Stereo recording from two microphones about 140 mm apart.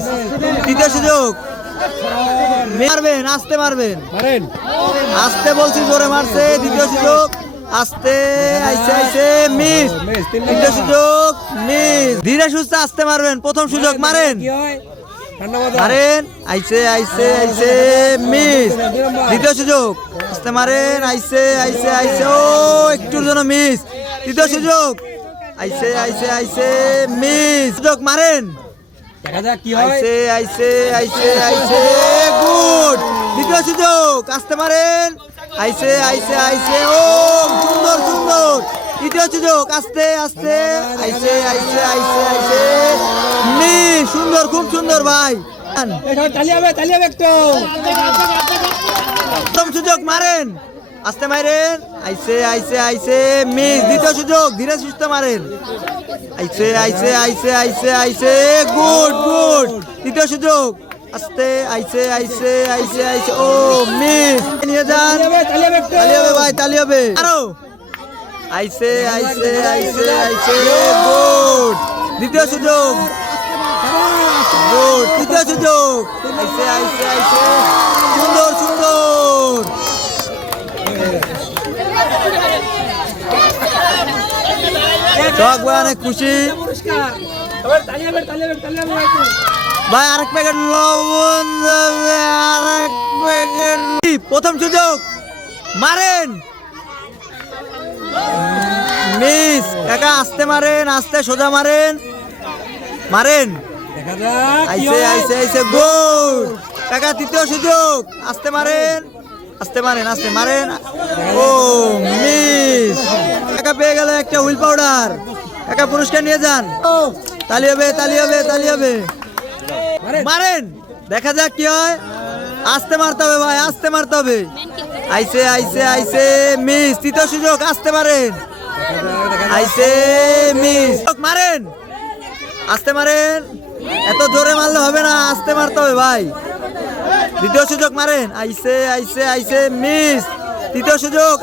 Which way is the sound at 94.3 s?
5° right (ahead or behind).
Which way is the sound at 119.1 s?
25° right (ahead or behind).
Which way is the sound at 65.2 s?
70° left (ahead or behind).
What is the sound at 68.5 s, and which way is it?
A man's voice, 5° right (ahead or behind).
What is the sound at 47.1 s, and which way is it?
A man's voice, 80° left.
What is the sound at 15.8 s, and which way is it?
Speech, 5° right (ahead or behind).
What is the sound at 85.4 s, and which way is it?
Speech, 5° right (ahead or behind).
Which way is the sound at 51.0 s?
5° right (ahead or behind).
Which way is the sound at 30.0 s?
5° right (ahead or behind).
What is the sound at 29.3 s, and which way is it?
Speech, 90° left.